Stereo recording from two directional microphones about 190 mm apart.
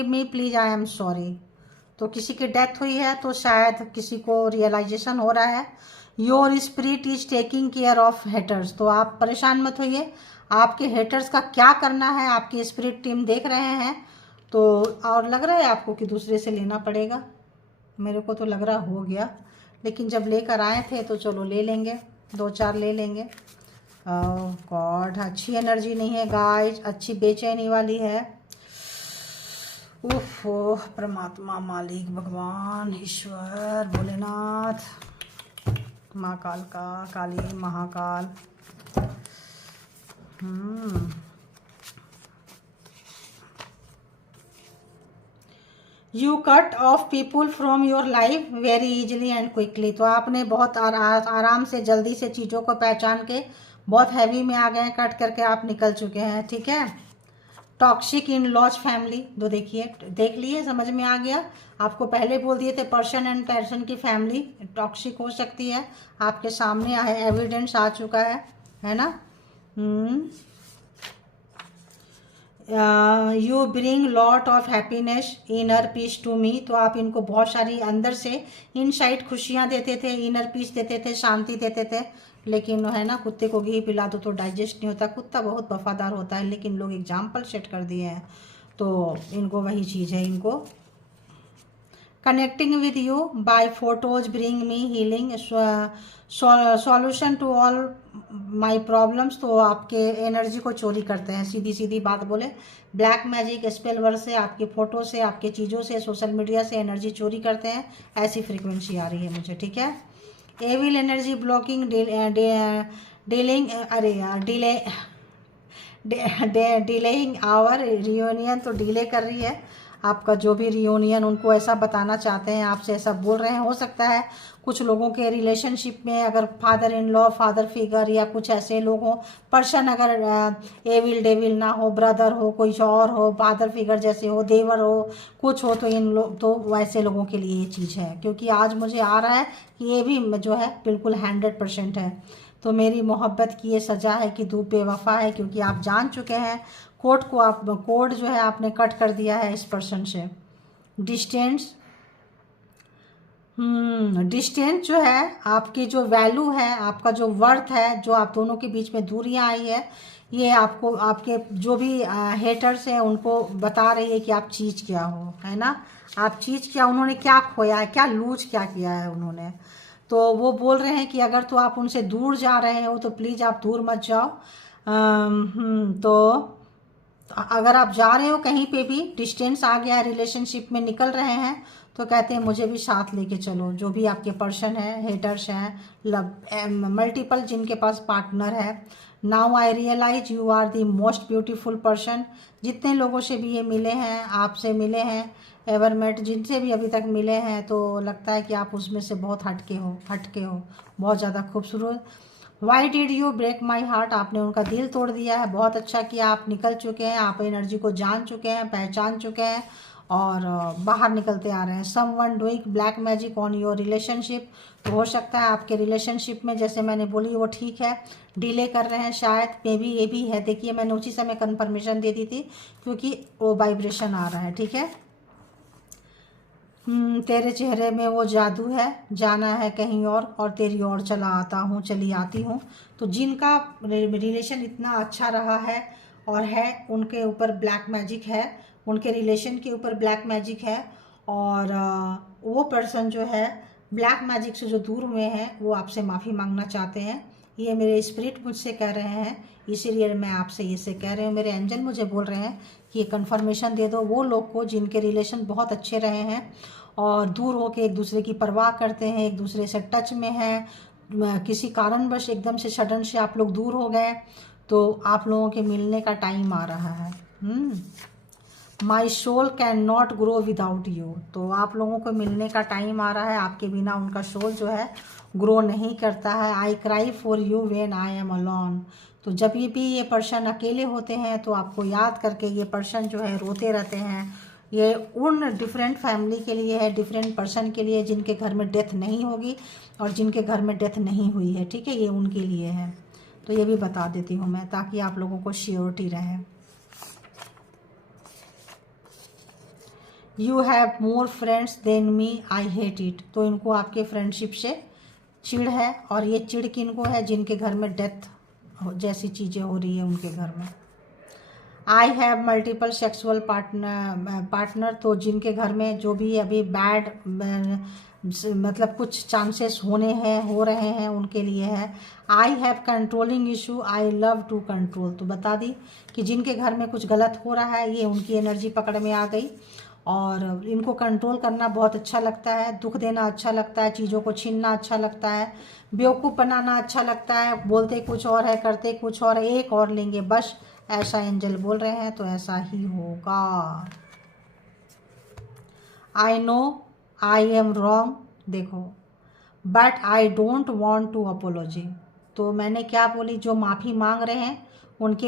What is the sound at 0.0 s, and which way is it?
Speech, 25° left (ahead or behind).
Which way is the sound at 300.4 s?
25° left (ahead or behind).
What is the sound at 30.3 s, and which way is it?
Speech, 15° left (ahead or behind).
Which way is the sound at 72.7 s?
30° left (ahead or behind).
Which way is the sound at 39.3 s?
20° left (ahead or behind).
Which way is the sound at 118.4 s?
15° left (ahead or behind).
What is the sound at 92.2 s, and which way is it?
Speech, 30° left (ahead or behind).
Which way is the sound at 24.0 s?
20° left (ahead or behind).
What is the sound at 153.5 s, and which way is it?
Speech, 25° left (ahead or behind).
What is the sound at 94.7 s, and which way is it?
Speech, 30° left (ahead or behind).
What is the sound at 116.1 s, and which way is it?
Speech, 30° left (ahead or behind).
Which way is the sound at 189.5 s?
25° left (ahead or behind).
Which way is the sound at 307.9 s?
25° left (ahead or behind).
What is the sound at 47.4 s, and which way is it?
A woman's voice, 35° left (ahead or behind).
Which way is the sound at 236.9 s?
35° left (ahead or behind).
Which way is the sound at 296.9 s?
15° left (ahead or behind).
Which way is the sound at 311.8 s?
25° left (ahead or behind).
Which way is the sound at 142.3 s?
30° left (ahead or behind).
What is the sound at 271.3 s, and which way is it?
A woman's voice, 15° left (ahead or behind).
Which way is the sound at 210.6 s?
10° left (ahead or behind).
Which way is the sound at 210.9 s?
25° left (ahead or behind).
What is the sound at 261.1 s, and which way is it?
Speech, 30° left (ahead or behind).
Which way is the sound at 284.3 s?
10° left (ahead or behind).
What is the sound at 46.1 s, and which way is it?
Speech, 30° left (ahead or behind).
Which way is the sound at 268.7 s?
25° left (ahead or behind).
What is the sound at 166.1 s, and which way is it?
A woman's voice, 10° left (ahead or behind).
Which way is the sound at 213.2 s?
25° left (ahead or behind).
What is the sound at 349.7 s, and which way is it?
Speech, 25° left (ahead or behind).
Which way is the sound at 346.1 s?
25° left (ahead or behind).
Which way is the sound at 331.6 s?
25° left (ahead or behind).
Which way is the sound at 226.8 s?
25° left (ahead or behind).